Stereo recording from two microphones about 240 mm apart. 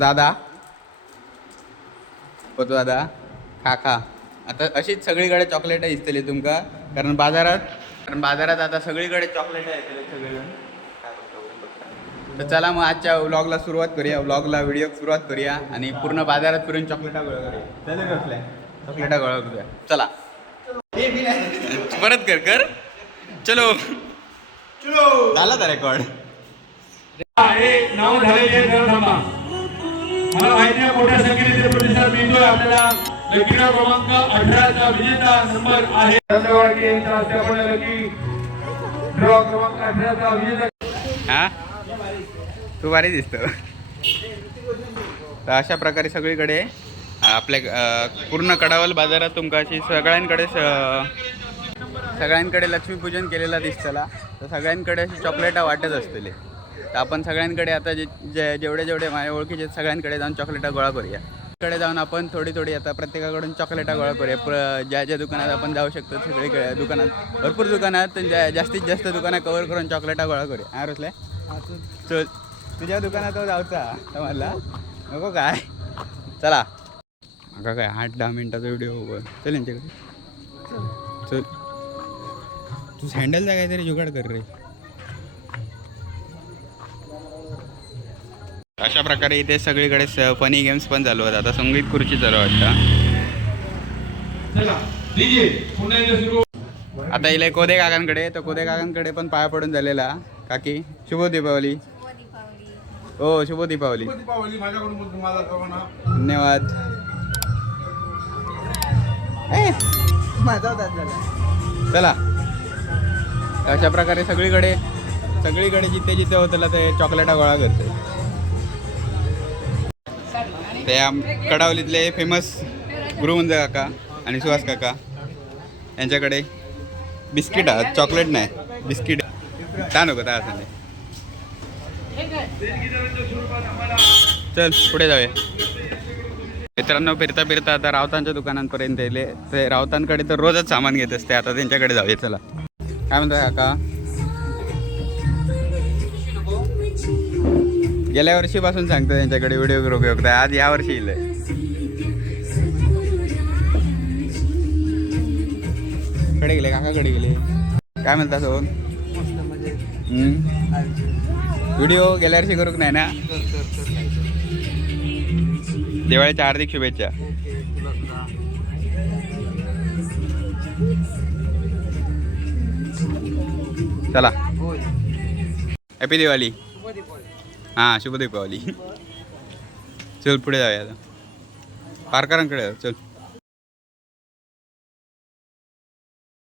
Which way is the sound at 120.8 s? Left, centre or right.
Centre.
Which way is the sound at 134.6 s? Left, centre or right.
Centre.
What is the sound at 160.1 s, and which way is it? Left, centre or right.
A man's voice, centre.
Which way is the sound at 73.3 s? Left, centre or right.
Centre.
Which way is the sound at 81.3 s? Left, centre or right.
Left.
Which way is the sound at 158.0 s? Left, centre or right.
Centre.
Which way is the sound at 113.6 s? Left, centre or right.
Centre.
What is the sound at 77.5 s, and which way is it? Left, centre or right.
Speech, centre.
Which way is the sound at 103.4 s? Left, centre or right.
Centre.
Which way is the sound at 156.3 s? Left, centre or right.
Left.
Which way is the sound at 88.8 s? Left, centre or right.
Centre.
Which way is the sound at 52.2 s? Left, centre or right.
Centre.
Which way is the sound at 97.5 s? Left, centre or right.
Right.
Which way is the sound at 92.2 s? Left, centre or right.
Right.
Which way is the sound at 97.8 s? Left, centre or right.
Centre.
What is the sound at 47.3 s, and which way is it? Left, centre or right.
Speech, centre.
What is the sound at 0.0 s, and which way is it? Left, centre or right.
A man's voice, centre.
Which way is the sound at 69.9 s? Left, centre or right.
Centre.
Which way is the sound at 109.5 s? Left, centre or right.
Centre.